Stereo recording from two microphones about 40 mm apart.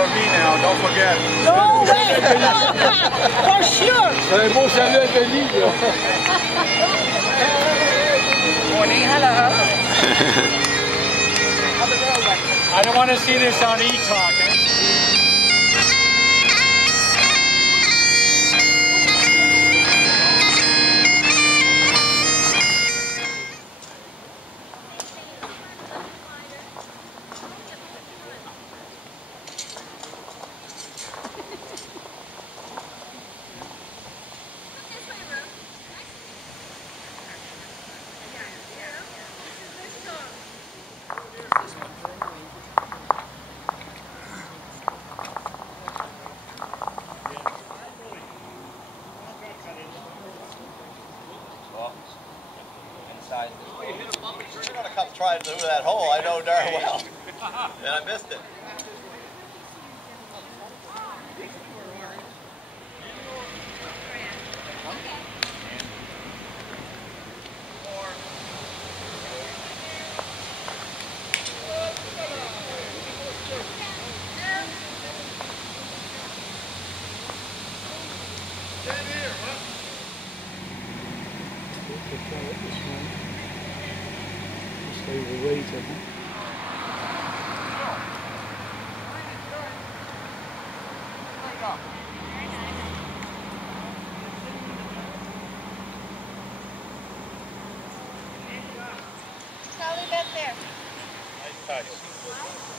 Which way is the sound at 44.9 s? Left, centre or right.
Left.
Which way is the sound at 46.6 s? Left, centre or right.
Left.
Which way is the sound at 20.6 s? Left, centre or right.
Left.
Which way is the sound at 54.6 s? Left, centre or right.
Left.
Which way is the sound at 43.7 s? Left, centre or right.
Left.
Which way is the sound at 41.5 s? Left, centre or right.
Left.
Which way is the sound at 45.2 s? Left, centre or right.
Left.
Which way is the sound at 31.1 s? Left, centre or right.
Centre.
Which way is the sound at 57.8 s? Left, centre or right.
Left.